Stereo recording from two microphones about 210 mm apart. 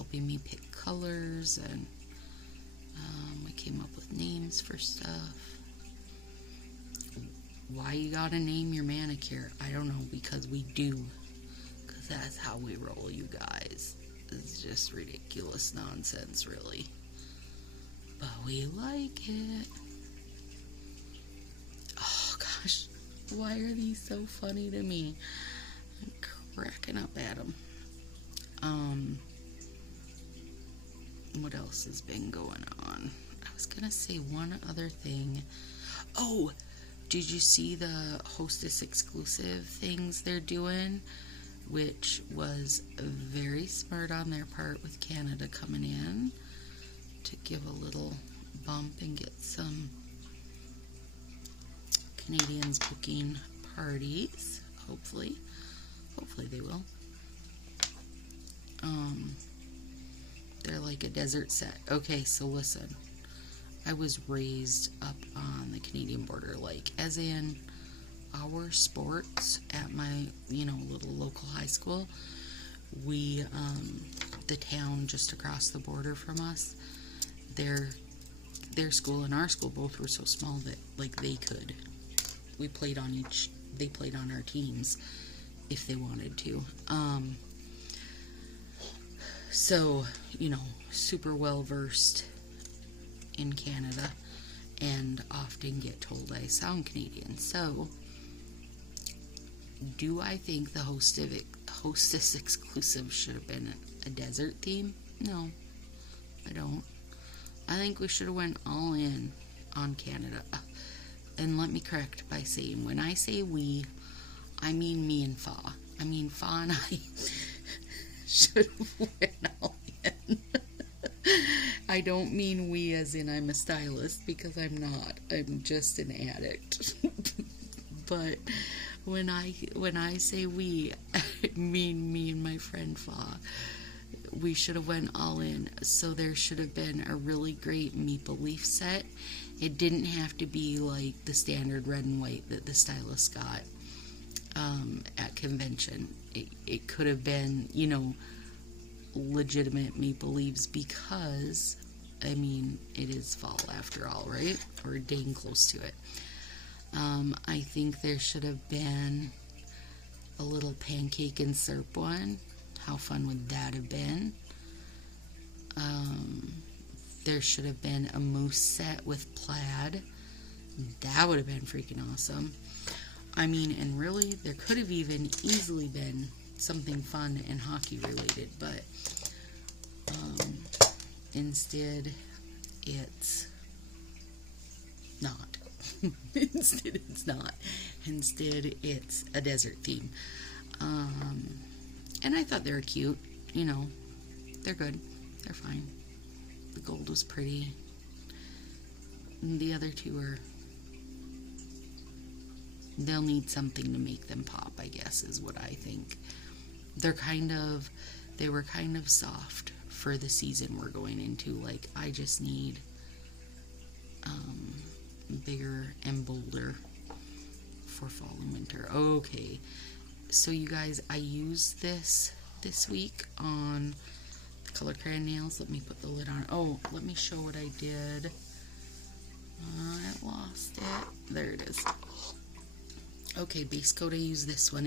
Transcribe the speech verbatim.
helping me pick colors, and um, I came up with names for stuff. Why you gotta name your manicure? I don't know, because we do. Because that's how we roll, you guys. It's just ridiculous nonsense, really. But we like it. Oh, gosh. Why are these so funny to me? I'm cracking up at them. Um, what else has been going on? I was gonna say one other thing. Oh, did you see the Hostess exclusive things they're doing? Which was very smart on their part with Canada coming in to give a little bump and get some Canadians booking parties. Hopefully. Hopefully they will. Um, they're like a desert set. Okay, so listen. I was raised up on the Canadian border, like, as in our sports at my, you know, little local high school. We, um, the town just across the border from us, their, their school and our school both were so small that, like, they could, we played on each, they played on our teams if they wanted to. Um, so, you know, super well versed in Canada, and often get told I sound Canadian. So, do I think the Hostess exclusive should have been a desert theme? No, I don't. I think we should have went all in on Canada. And let me correct by saying, when I say we, I mean me and Fa. I mean, Fa and I should have went all in. I don't mean we as in I'm a stylist, because I'm not. I'm just an addict. But when I when I say we, I mean me and my friend Fa. We should have went all in. So there should have been a really great Maple Leaf set. It didn't have to be like the standard red and white that the stylist got um, at convention. It, it could have been, you know, legitimate maple leaves, because I mean, it is fall after all, right? Or dang close to it. Um, I think there should have been a little pancake and syrup one. How fun would that have been? Um, there should have been a moose set with plaid. That would have been freaking awesome. I mean, and really, there could have even easily been something fun and hockey related, but um, instead it's not. Instead it's not. Instead it's a desert theme. Um, and I thought they were cute. You know, they're good. They're fine. The gold was pretty. And the other two are, they'll need something to make them pop, I guess, is what I think. They're kind of, they were kind of soft for the season we're going into. Like, I just need um, bigger and bolder for fall and winter. Okay, so you guys, I used this this week on the color crayon nails. Let me put the lid on. Oh, let me show what I did. Uh, I lost it. There it is. Okay, base coat, I use this one.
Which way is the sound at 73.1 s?
50° left (ahead or behind).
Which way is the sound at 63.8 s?
50° left (ahead or behind).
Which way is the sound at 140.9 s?
50° left (ahead or behind).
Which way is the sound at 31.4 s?
55° left (ahead or behind).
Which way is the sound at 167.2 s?
50° left (ahead or behind).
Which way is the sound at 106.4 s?
50° left (ahead or behind).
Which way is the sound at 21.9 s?
50° left (ahead or behind).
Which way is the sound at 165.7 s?
45° left (ahead or behind).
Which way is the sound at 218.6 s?
50° left (ahead or behind).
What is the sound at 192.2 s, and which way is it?
Speech, 50° left (ahead or behind).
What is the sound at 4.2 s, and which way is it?
Speech, 50° left (ahead or behind).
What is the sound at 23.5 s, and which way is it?
Speech, 50° left (ahead or behind).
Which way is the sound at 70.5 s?
50° left (ahead or behind).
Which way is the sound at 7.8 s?
50° left (ahead or behind).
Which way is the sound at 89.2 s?
50° left (ahead or behind).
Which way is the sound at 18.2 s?
50° left (ahead or behind).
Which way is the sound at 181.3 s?
45° left (ahead or behind).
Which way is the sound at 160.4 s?
45° left (ahead or behind).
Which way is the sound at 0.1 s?
50° left (ahead or behind).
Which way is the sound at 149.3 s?
45° left (ahead or behind).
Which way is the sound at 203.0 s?
50° left (ahead or behind).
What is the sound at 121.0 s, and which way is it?
Speech, 45° left (ahead or behind).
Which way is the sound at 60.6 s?
50° left (ahead or behind).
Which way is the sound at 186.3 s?
55° left (ahead or behind).